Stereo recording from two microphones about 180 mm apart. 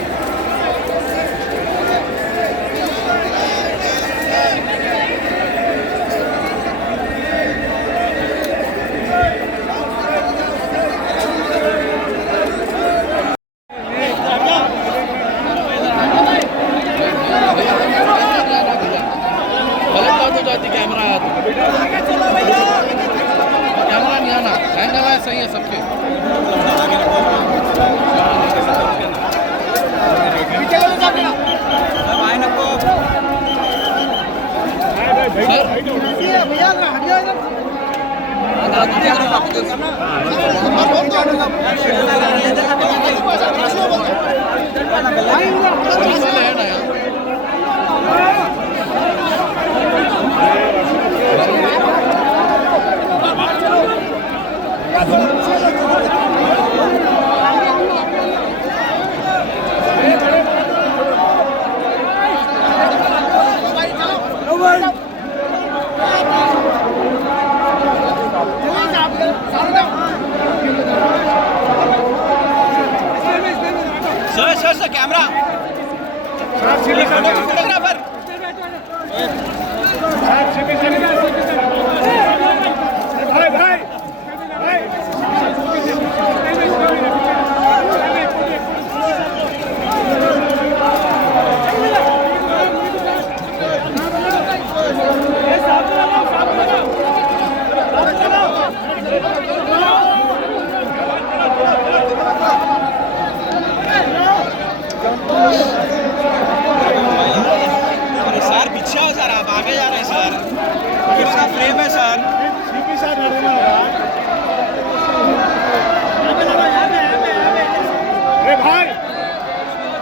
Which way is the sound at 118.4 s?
75° right (ahead or behind).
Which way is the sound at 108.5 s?
50° right (ahead or behind).